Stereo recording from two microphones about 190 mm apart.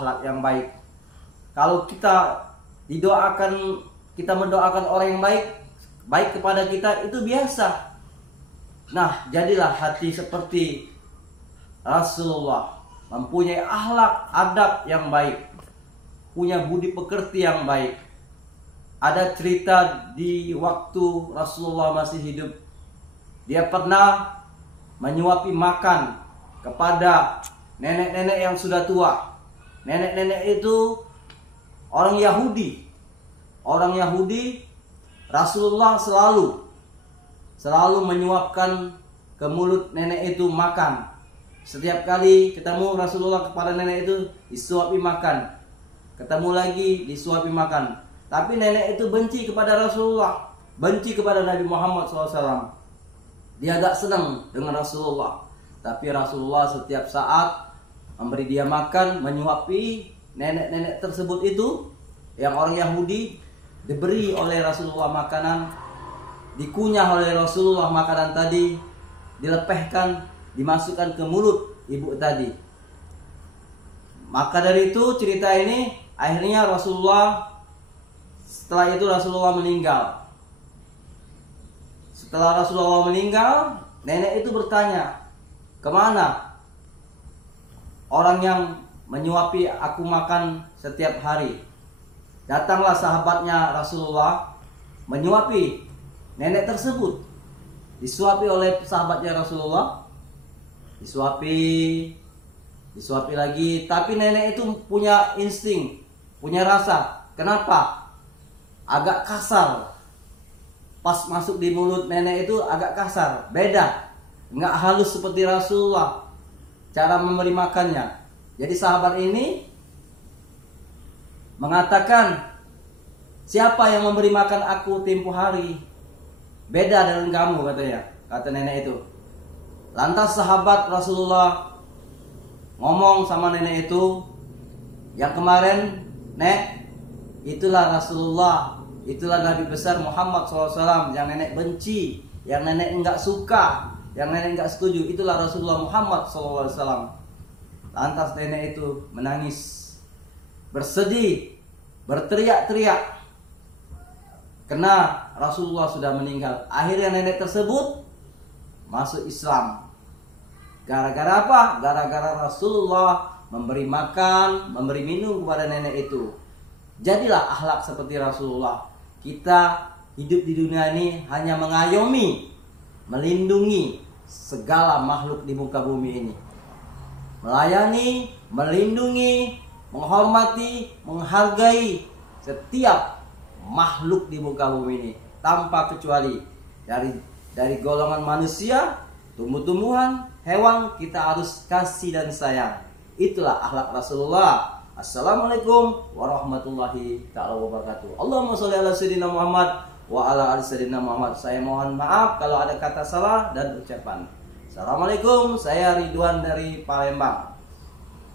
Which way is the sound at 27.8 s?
10° right (ahead or behind).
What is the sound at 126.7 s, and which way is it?
Speech, 20° right (ahead or behind).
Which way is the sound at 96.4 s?
15° right (ahead or behind).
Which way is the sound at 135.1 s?
15° right (ahead or behind).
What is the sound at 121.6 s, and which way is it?
Speech, 20° right (ahead or behind).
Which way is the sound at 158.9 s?
20° right (ahead or behind).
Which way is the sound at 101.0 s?
15° right (ahead or behind).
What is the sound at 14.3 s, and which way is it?
Speech, 10° right (ahead or behind).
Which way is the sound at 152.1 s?
20° right (ahead or behind).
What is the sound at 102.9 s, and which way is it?
Speech, 15° right (ahead or behind).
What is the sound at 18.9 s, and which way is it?
Speech, 10° right (ahead or behind).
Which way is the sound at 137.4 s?
20° right (ahead or behind).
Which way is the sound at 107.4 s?
15° right (ahead or behind).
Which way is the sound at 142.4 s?
20° right (ahead or behind).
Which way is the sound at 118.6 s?
20° right (ahead or behind).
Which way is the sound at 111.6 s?
15° right (ahead or behind).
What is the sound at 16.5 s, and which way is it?
Speech, 5° right (ahead or behind).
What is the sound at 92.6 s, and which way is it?
Speech, 15° right (ahead or behind).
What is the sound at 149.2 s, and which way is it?
A man's voice, 20° right (ahead or behind).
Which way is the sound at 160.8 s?
20° right (ahead or behind).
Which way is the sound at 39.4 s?
15° right (ahead or behind).